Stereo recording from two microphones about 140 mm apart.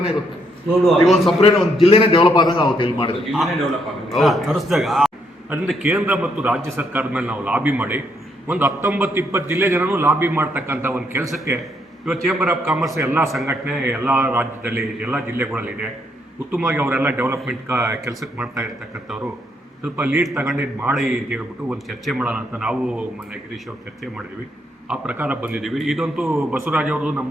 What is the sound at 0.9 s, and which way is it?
A man's voice, centre (ahead or behind).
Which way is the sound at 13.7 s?
5° right (ahead or behind).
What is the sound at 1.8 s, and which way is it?
A man's voice, 40° left (ahead or behind).